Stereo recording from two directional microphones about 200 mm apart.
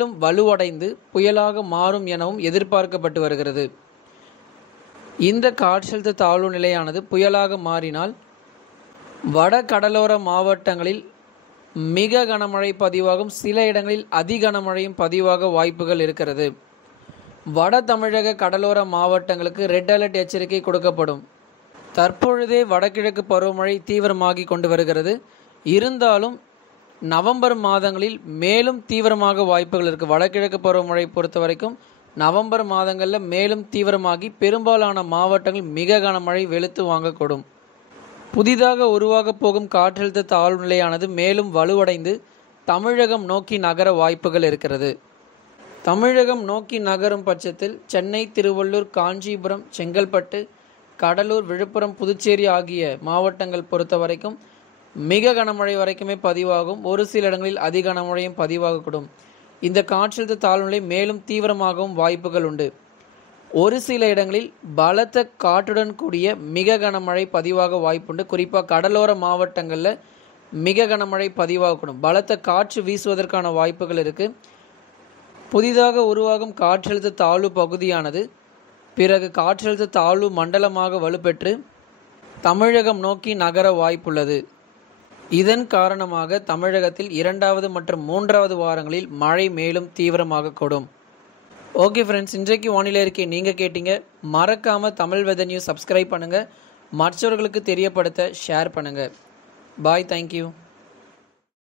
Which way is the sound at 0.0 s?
40° left (ahead or behind).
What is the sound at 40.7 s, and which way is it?
A man's voice, 45° left (ahead or behind).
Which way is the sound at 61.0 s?
40° left (ahead or behind).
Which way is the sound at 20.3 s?
40° left (ahead or behind).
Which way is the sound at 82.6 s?
45° left (ahead or behind).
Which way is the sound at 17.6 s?
35° left (ahead or behind).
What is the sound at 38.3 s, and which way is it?
A man's voice, 45° left (ahead or behind).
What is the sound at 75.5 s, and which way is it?
A man's voice, 40° left (ahead or behind).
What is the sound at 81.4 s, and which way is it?
Speech, 45° left (ahead or behind).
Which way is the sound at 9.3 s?
45° left (ahead or behind).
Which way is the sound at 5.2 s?
45° left (ahead or behind).